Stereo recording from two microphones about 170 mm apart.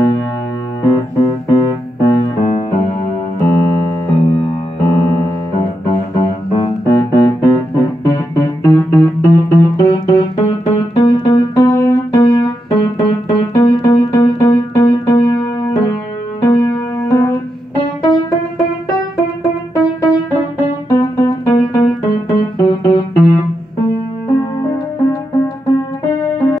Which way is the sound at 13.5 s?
20° left (ahead or behind).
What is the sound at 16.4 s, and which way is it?
Piano, 20° left (ahead or behind).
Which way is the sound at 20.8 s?
15° left (ahead or behind).